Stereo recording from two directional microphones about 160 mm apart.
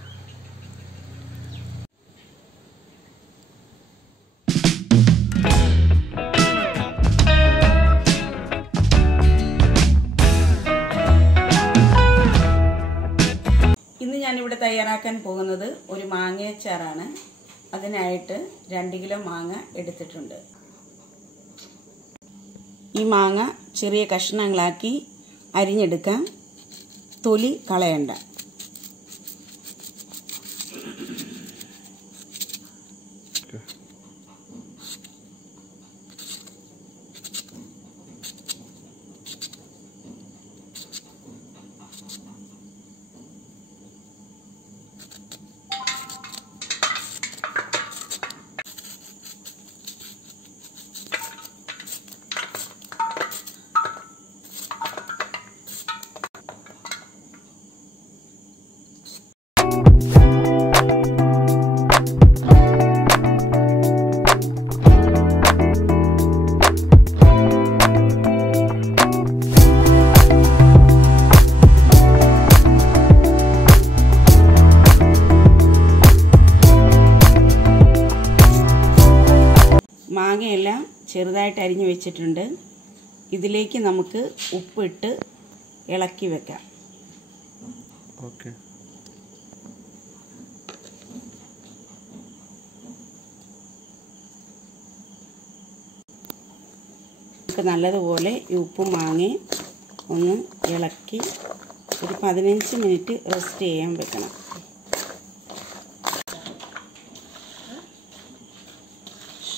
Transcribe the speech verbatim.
ഇന്ന് ഞാനിവിടെ തയ്യാറാക്കാൻ പോകുന്നത് ഒരു മാങ്ങയച്ചാറാണ്. അതിനായിട്ട് രണ്ട് കിലോ മാങ്ങ എടുത്തിട്ടുണ്ട്. ഈ മാങ്ങ ചെറിയ കഷ്ണങ്ങളാക്കി അരിഞ്ഞെടുക്കാം. തൊലി കളയണ്ട. മാങ്ങയെല്ലാം ചെറുതായിട്ട് അരിഞ്ഞു വെച്ചിട്ടുണ്ട്. ഇതിലേക്ക് നമുക്ക് ഉപ്പിട്ട് ഇളക്കി വെക്കാം. ഓക്കെ. നമുക്ക് നല്ലതുപോലെ ഈ ഉപ്പും മാങ്ങയും ഒന്ന് ഇളക്കി ഒരു പതിനഞ്ച് മിനിറ്റ് റെസ്റ്റ് ചെയ്യാൻ വെക്കണം.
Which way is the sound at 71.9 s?
Centre (ahead or behind).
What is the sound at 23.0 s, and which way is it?
Speech, 30° right (ahead or behind).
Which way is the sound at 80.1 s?
60° right (ahead or behind).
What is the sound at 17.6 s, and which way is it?
Speech, 35° left (ahead or behind).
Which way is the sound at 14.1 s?
35° left (ahead or behind).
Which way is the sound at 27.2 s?
30° right (ahead or behind).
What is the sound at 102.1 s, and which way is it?
Speech, 50° right (ahead or behind).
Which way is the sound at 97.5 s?
50° right (ahead or behind).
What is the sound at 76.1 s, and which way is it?
Music, centre (ahead or behind).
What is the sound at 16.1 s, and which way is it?
Speech, 35° left (ahead or behind).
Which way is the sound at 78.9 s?
Centre (ahead or behind).